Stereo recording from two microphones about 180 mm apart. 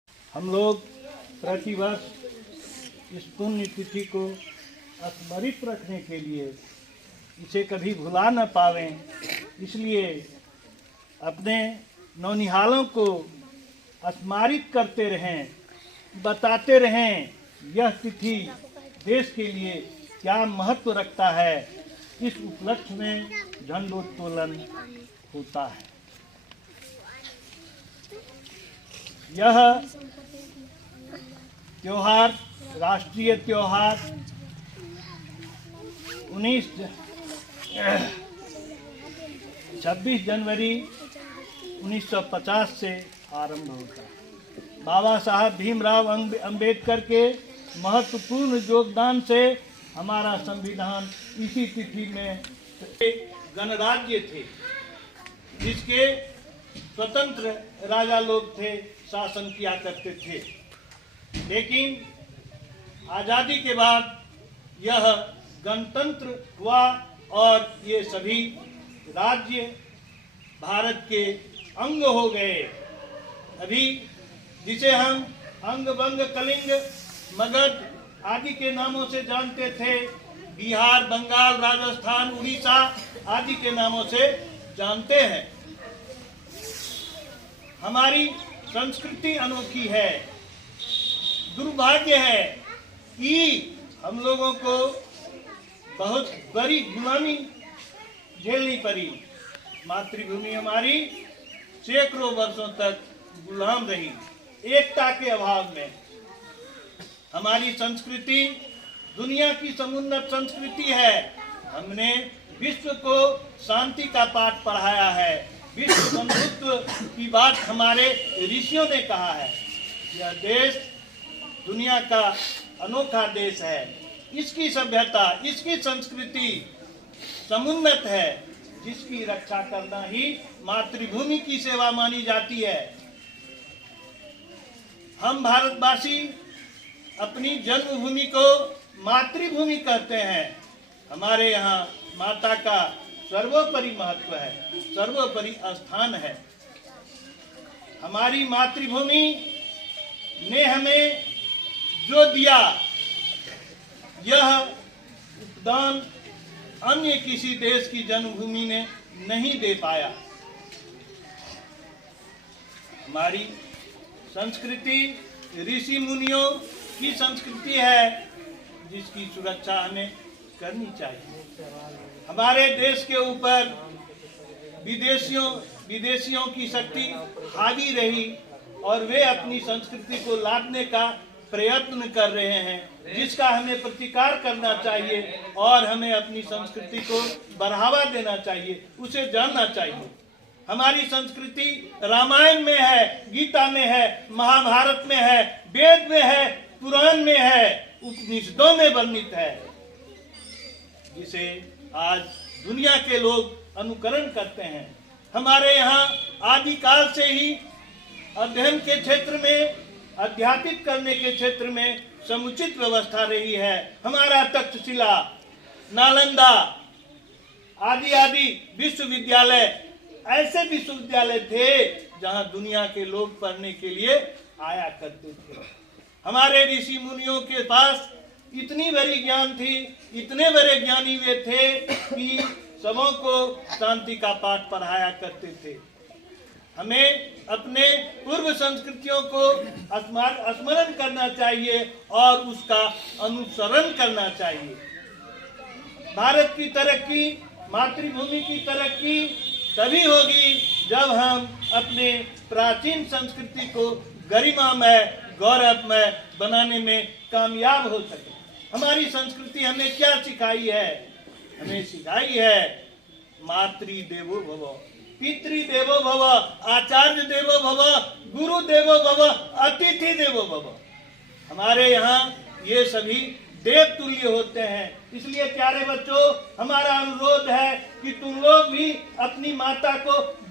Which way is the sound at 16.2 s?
25° left (ahead or behind).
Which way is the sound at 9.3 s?
50° left (ahead or behind).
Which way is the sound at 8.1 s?
20° left (ahead or behind).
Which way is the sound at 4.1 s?
20° left (ahead or behind).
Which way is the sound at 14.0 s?
20° left (ahead or behind).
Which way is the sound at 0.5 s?
30° left (ahead or behind).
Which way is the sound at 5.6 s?
10° left (ahead or behind).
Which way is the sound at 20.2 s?
25° left (ahead or behind).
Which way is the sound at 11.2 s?
20° left (ahead or behind).